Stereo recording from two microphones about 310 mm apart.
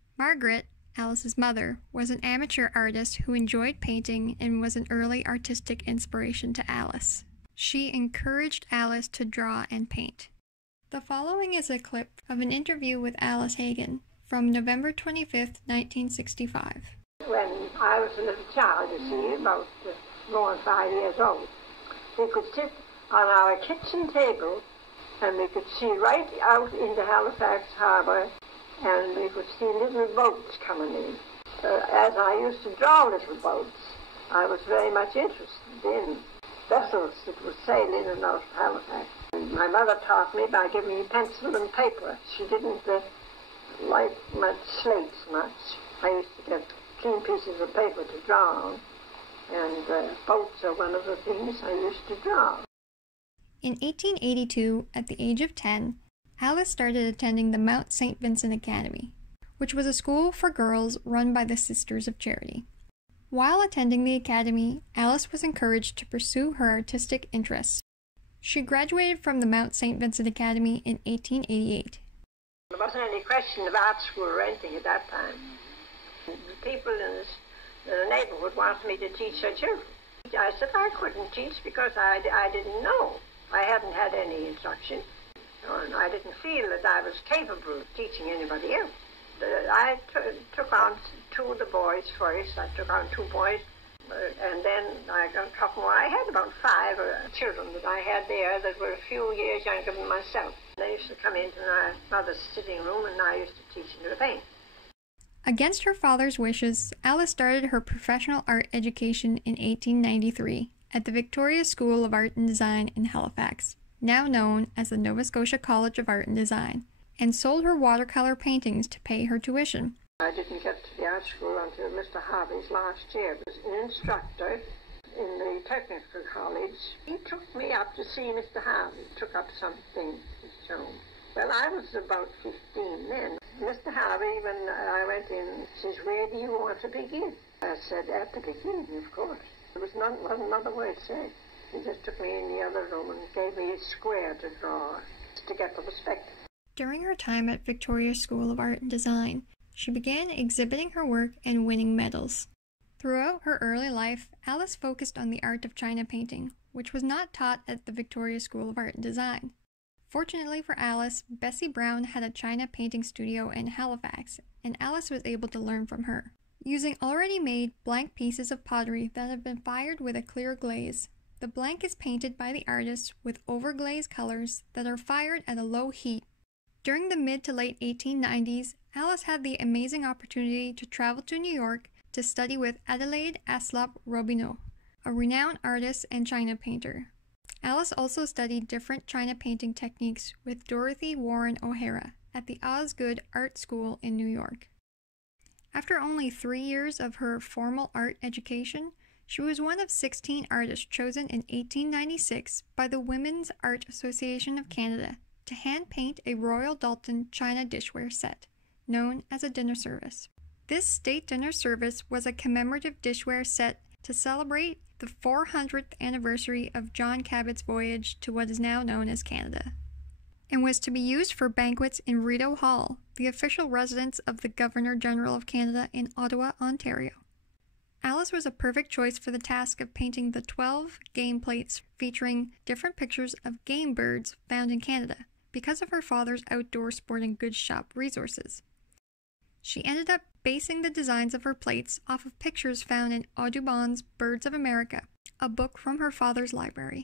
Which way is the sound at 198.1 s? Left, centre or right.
Left.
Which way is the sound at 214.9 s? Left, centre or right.
Left.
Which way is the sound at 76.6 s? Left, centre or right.
Centre.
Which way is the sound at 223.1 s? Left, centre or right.
Left.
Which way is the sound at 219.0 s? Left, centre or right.
Left.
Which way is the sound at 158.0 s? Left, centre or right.
Centre.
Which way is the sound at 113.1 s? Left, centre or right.
Left.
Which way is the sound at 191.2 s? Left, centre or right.
Left.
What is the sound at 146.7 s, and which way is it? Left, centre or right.
A woman's voice, left.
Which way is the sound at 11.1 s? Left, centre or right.
Centre.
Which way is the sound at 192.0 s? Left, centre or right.
Centre.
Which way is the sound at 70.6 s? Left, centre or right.
Left.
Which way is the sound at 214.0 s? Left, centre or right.
Left.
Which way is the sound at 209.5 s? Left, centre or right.
Centre.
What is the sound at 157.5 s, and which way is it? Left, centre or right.
Speech, left.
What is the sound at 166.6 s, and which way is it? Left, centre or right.
Speech, centre.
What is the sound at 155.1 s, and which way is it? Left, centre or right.
Speech, left.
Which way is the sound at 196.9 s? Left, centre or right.
Left.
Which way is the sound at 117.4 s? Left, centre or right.
Left.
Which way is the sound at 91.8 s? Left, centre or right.
Centre.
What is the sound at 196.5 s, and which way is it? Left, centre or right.
Speech, left.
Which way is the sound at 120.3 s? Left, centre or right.
Centre.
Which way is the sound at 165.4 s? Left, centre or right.
Left.